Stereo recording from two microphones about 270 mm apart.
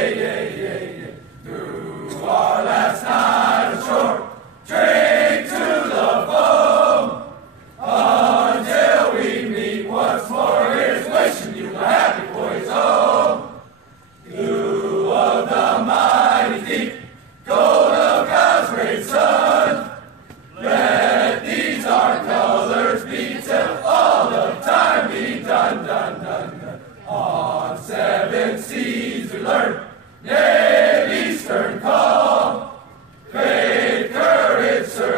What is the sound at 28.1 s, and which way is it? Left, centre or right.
Chant, right.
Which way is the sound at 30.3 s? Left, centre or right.
Right.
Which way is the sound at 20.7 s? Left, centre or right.
Right.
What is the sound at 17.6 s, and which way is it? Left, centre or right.
Crowd, right.